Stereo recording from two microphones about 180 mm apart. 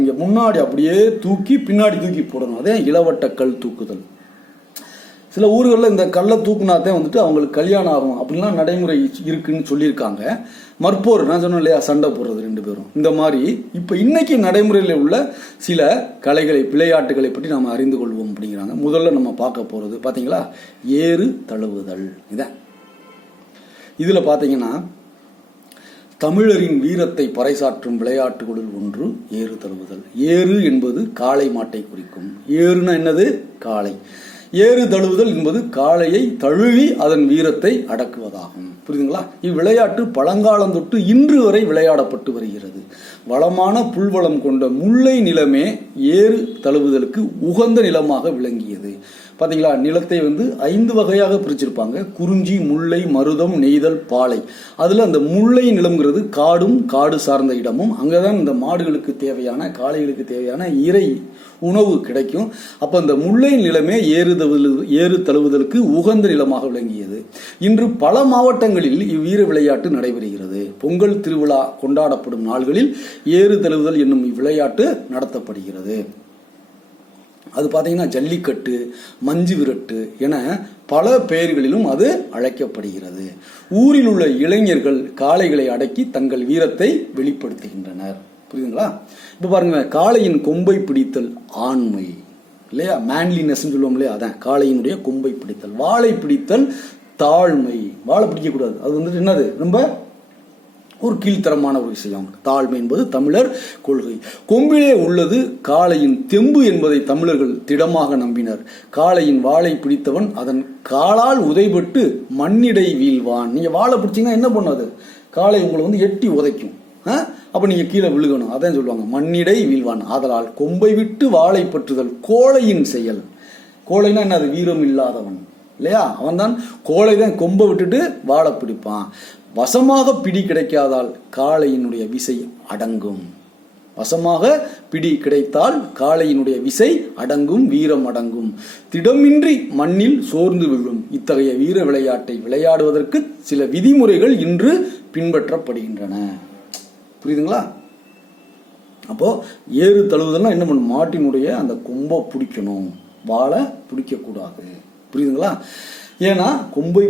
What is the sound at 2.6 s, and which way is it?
A man's voice, 5° left (ahead or behind).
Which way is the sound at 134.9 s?
Centre (ahead or behind).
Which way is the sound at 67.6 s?
5° left (ahead or behind).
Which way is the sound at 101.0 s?
5° left (ahead or behind).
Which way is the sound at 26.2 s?
Centre (ahead or behind).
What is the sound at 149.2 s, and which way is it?
A man's voice, 15° left (ahead or behind).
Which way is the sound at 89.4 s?
5° right (ahead or behind).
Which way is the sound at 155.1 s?
Centre (ahead or behind).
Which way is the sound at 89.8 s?
5° right (ahead or behind).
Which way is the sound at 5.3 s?
10° left (ahead or behind).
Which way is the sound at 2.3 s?
20° left (ahead or behind).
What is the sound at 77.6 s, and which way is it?
Speech, centre (ahead or behind).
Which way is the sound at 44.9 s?
5° left (ahead or behind).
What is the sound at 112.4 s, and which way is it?
A man's voice, centre (ahead or behind).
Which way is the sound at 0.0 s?
Centre (ahead or behind).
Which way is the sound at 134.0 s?
Centre (ahead or behind).